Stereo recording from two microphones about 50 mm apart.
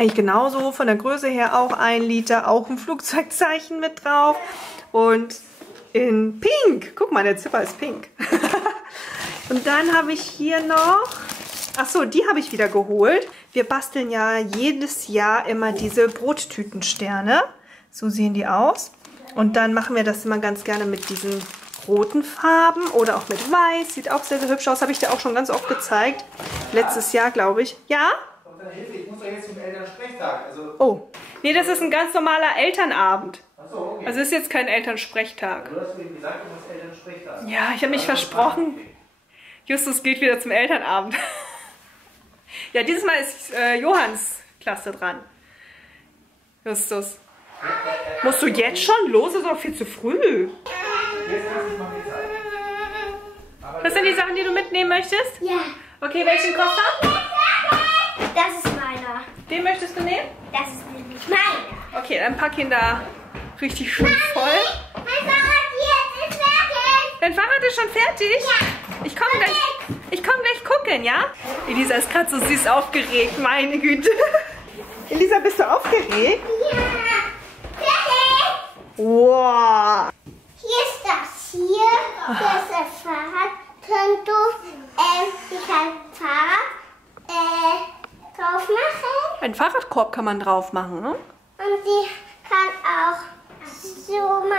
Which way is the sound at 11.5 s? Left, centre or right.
Centre.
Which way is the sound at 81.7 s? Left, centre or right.
Centre.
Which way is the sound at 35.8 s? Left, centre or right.
Right.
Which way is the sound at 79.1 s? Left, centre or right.
Left.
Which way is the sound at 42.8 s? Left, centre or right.
Centre.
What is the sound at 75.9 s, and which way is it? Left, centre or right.
Speech, left.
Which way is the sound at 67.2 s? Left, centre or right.
Centre.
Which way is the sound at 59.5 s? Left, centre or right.
Centre.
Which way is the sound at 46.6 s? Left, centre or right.
Centre.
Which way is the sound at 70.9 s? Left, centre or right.
Centre.